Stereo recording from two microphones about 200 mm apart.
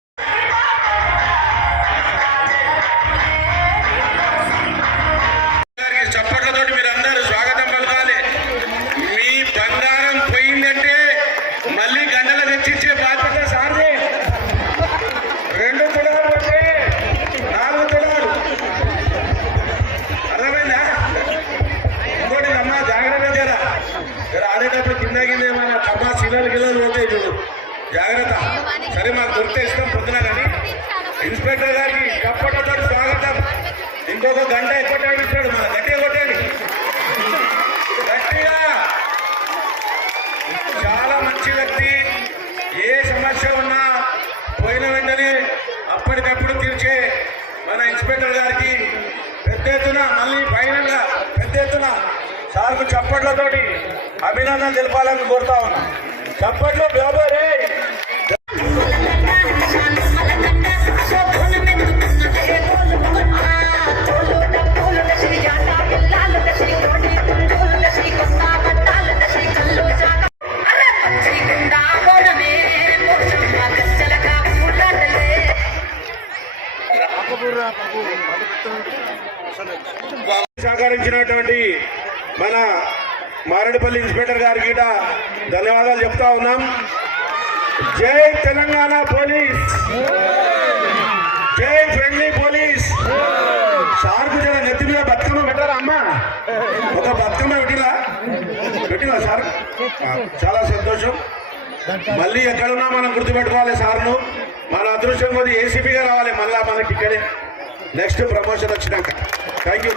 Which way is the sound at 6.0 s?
60° right (ahead or behind).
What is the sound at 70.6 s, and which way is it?
Vehicle, 40° right (ahead or behind).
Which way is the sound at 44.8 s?
60° right (ahead or behind).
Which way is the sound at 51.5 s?
35° right (ahead or behind).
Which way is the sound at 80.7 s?
45° right (ahead or behind).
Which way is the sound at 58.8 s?
50° right (ahead or behind).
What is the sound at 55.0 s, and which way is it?
A man's voice, 20° right (ahead or behind).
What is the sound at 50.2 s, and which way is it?
A man's voice, 65° right (ahead or behind).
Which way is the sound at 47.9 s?
60° right (ahead or behind).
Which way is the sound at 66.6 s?
55° right (ahead or behind).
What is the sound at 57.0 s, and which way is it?
A man's voice, 30° right (ahead or behind).